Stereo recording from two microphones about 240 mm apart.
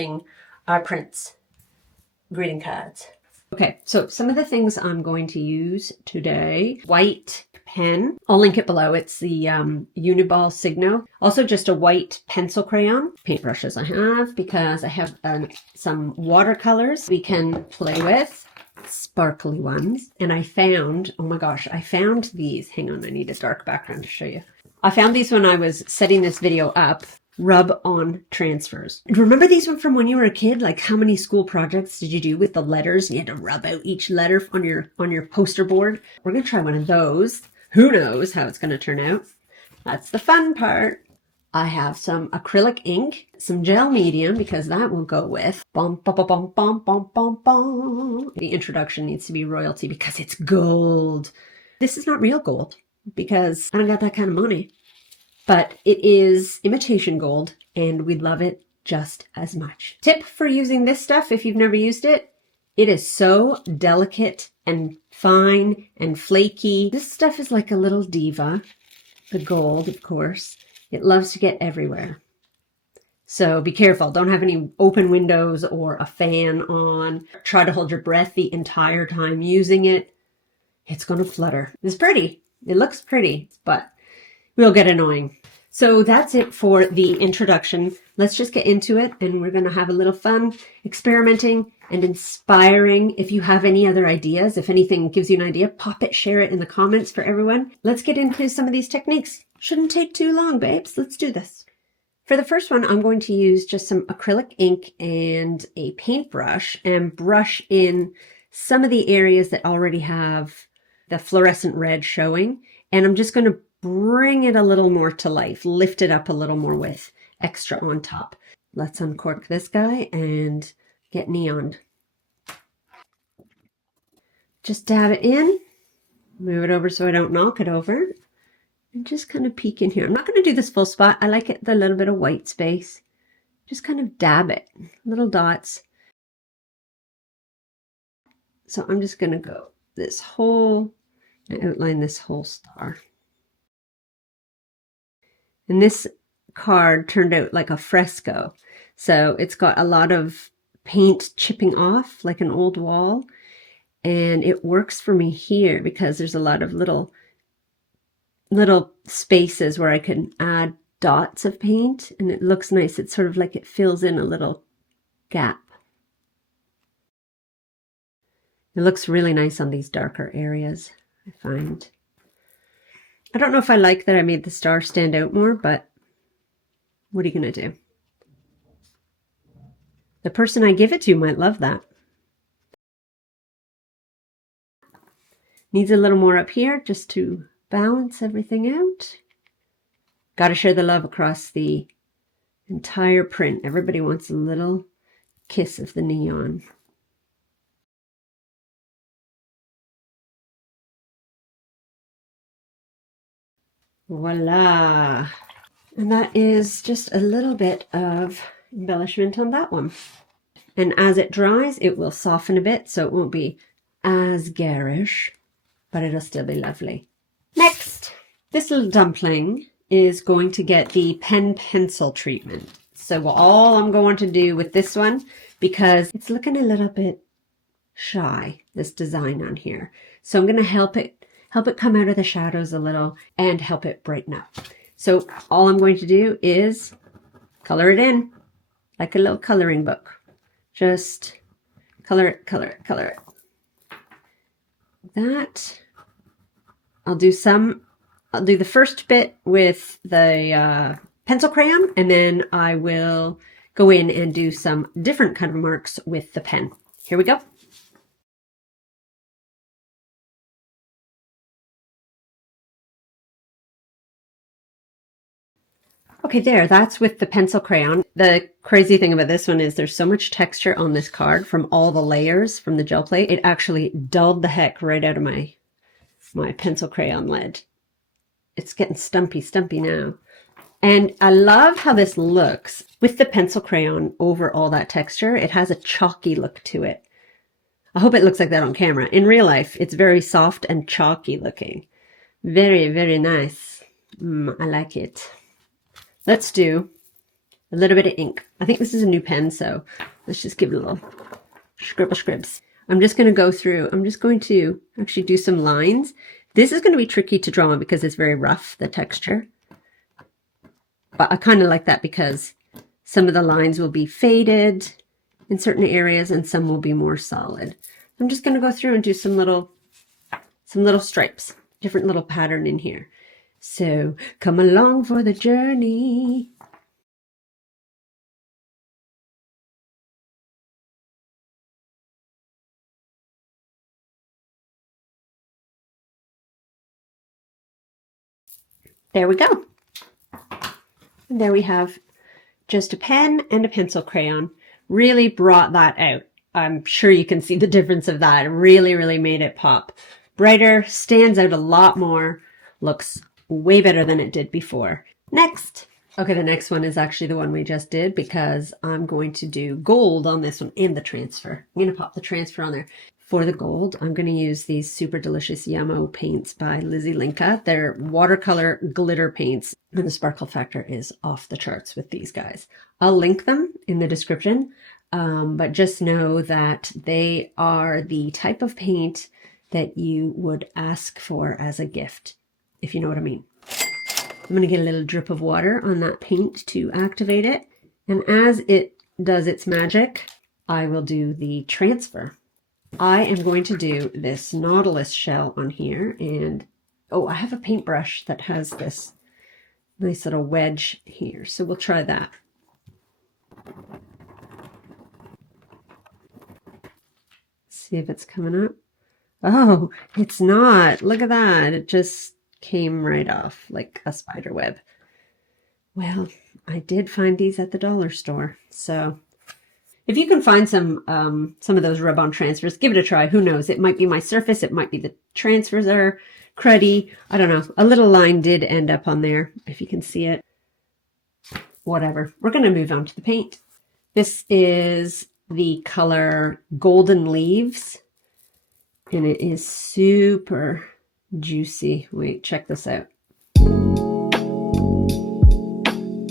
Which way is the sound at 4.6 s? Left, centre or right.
Centre.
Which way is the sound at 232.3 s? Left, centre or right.
Left.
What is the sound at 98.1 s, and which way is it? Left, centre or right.
Speech, left.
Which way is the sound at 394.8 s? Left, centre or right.
Left.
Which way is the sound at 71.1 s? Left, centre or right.
Centre.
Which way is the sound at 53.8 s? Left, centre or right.
Left.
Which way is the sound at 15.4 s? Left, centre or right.
Centre.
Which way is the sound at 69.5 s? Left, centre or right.
Left.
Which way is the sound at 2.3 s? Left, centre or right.
Centre.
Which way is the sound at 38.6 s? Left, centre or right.
Centre.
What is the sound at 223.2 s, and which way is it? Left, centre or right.
Speech, left.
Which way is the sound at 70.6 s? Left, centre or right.
Centre.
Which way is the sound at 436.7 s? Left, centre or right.
Centre.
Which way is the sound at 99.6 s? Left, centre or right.
Centre.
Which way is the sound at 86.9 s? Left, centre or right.
Centre.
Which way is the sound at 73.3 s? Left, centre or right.
Centre.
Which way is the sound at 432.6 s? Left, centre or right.
Left.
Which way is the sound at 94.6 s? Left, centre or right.
Centre.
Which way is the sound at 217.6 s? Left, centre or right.
Centre.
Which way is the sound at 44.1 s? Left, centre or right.
Centre.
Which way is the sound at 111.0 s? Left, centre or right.
Centre.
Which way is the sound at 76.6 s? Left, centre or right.
Left.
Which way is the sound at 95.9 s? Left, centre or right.
Centre.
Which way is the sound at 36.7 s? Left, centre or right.
Left.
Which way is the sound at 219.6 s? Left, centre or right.
Centre.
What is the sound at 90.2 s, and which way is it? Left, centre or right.
Speech, centre.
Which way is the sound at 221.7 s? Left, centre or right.
Left.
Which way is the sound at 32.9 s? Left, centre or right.
Left.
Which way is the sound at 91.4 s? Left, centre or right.
Left.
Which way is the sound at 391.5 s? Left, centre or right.
Left.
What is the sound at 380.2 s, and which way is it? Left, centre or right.
Speech, left.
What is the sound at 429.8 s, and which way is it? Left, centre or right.
Speech, left.